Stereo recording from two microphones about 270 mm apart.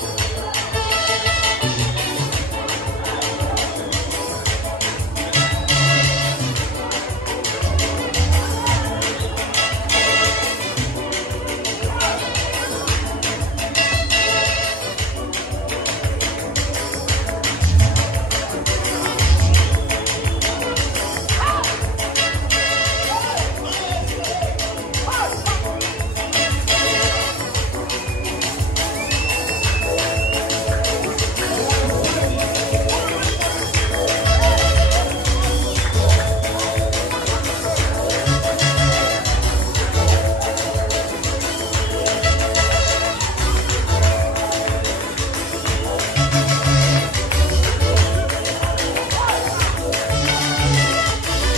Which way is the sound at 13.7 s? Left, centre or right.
Left.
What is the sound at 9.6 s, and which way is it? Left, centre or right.
Music, left.